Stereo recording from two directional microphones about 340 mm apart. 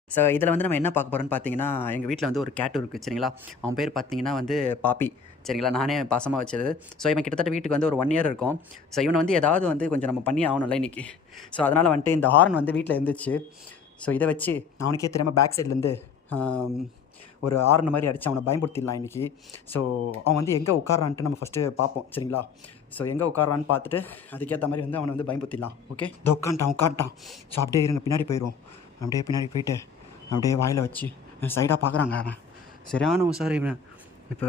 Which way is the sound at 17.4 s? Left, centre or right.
Left.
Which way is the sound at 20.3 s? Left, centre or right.
Left.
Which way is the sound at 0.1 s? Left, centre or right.
Centre.